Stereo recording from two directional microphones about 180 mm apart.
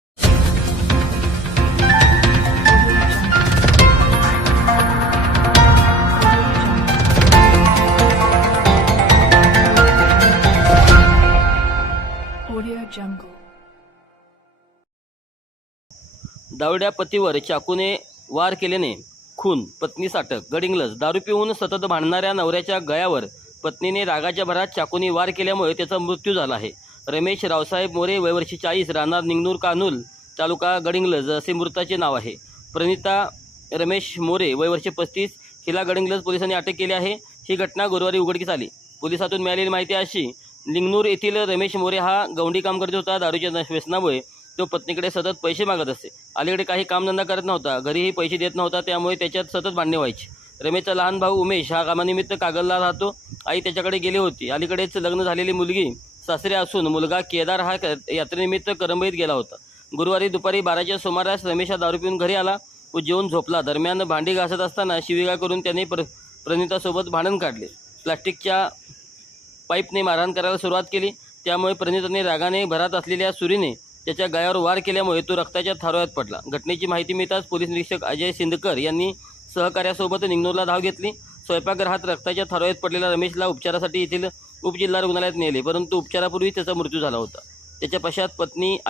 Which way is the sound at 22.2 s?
5° left (ahead or behind).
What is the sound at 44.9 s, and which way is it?
A man's voice, 5° left (ahead or behind).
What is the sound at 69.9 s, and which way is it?
Speech, 5° left (ahead or behind).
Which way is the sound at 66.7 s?
5° left (ahead or behind).